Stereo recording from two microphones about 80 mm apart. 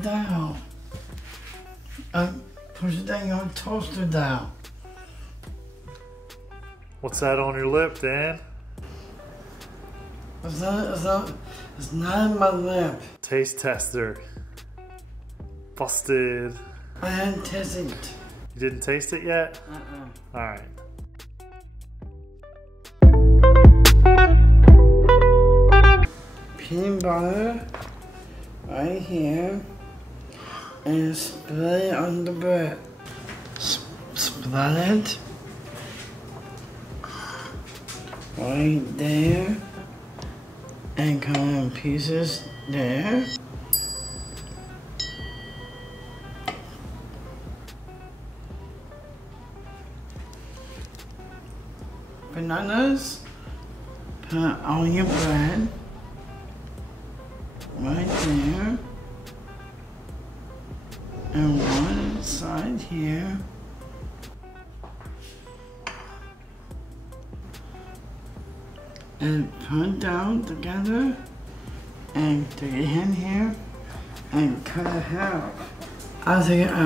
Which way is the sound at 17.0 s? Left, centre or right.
Centre.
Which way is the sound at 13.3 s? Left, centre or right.
Right.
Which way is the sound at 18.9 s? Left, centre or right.
Right.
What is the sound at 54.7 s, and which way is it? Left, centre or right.
Speech, right.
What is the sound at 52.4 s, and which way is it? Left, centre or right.
Speech, centre.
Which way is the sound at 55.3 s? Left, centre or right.
Centre.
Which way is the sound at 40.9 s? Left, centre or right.
Centre.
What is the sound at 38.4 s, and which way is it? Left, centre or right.
Speech, centre.